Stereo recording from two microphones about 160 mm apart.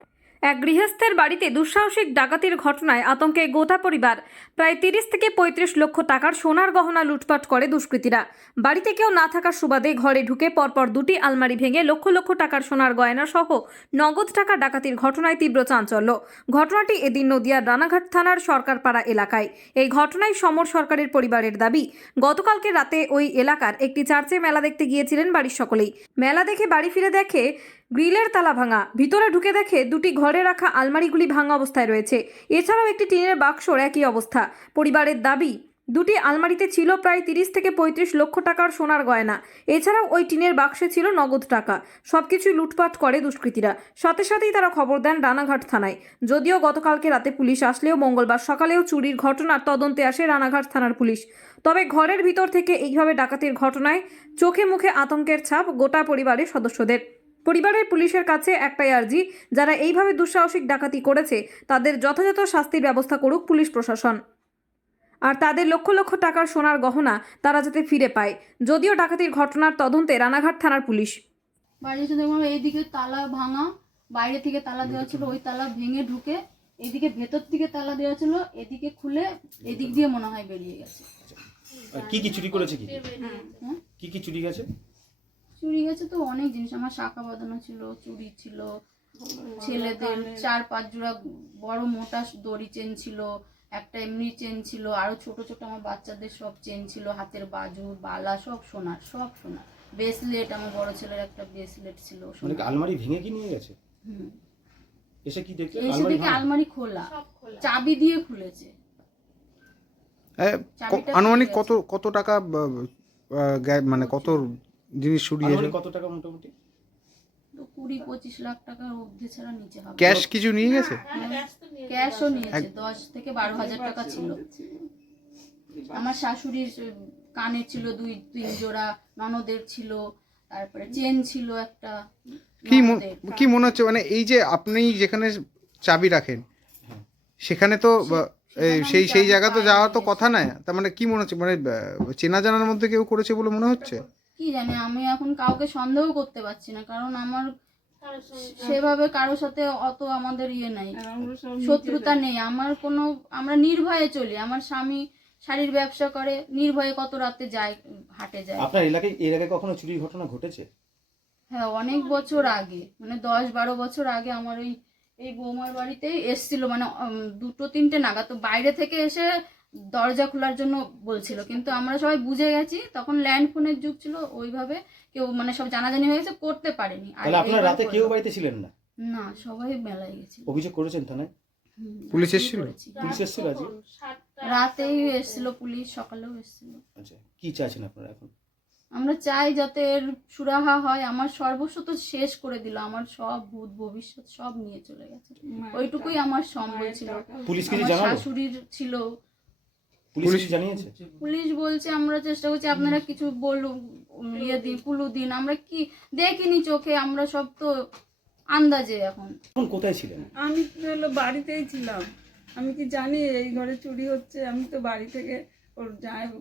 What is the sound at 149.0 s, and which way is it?
A child's voice, 20° right (ahead or behind).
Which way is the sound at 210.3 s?
15° right (ahead or behind).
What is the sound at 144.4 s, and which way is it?
A child's voice, 15° right (ahead or behind).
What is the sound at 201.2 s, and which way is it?
A woman's voice, 15° right (ahead or behind).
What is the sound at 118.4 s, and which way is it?
Speech, 20° right (ahead or behind).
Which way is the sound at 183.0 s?
45° right (ahead or behind).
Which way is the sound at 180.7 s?
40° right (ahead or behind).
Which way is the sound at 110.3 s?
Centre (ahead or behind).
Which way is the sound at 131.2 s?
25° right (ahead or behind).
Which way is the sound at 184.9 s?
15° right (ahead or behind).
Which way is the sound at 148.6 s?
20° right (ahead or behind).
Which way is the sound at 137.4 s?
Centre (ahead or behind).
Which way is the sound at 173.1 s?
15° right (ahead or behind).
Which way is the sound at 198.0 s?
15° right (ahead or behind).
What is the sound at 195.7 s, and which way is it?
A woman's voice, 15° right (ahead or behind).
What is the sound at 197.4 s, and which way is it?
Speech, 40° right (ahead or behind).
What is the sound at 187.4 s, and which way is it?
Speech, 45° right (ahead or behind).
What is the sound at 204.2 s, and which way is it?
A woman's voice, 15° right (ahead or behind).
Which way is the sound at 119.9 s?
Centre (ahead or behind).